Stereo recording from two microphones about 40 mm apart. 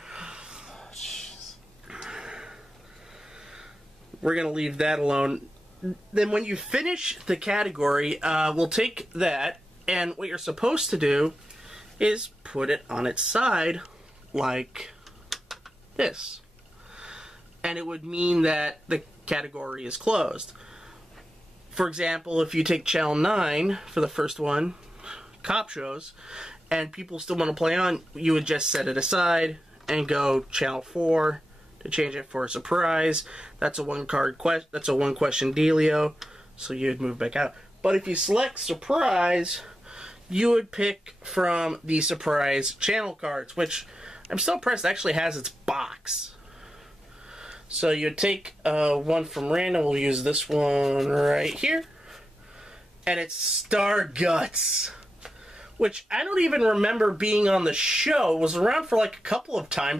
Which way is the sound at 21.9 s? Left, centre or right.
Centre.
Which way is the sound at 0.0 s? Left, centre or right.
Centre.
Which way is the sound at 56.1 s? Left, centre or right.
Right.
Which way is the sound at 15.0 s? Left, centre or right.
Centre.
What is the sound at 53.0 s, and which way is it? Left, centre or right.
Speech, right.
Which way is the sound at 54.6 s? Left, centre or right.
Centre.